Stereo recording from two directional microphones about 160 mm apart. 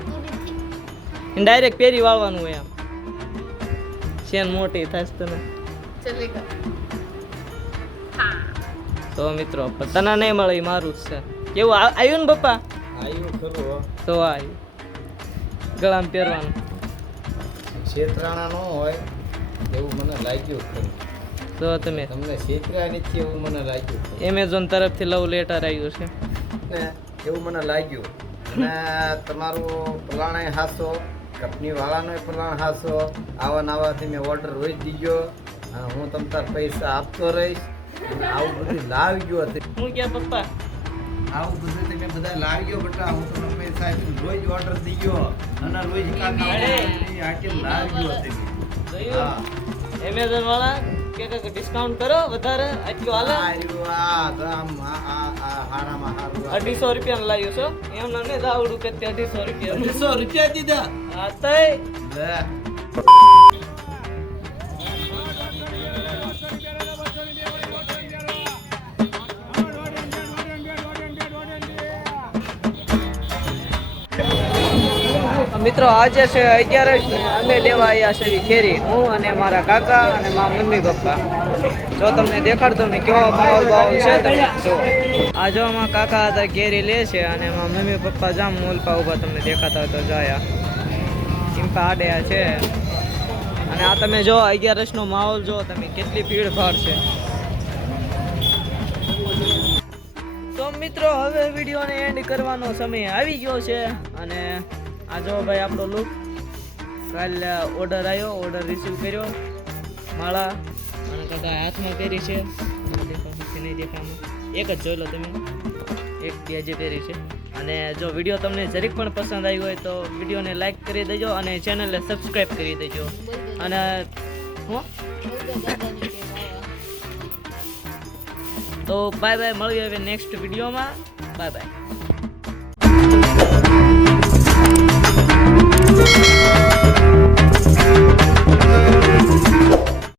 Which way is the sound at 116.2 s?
15° right (ahead or behind).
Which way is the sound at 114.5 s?
50° right (ahead or behind).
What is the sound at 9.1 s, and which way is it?
Speech, centre (ahead or behind).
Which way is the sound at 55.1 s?
40° right (ahead or behind).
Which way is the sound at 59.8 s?
35° right (ahead or behind).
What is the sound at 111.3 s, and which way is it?
Speech, 70° right (ahead or behind).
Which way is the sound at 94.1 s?
30° right (ahead or behind).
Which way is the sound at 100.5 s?
5° right (ahead or behind).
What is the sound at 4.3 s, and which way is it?
Speech, centre (ahead or behind).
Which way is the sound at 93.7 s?
10° right (ahead or behind).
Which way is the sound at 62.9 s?
Centre (ahead or behind).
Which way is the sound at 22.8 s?
30° right (ahead or behind).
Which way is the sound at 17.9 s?
25° right (ahead or behind).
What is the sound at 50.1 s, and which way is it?
Speech, 5° left (ahead or behind).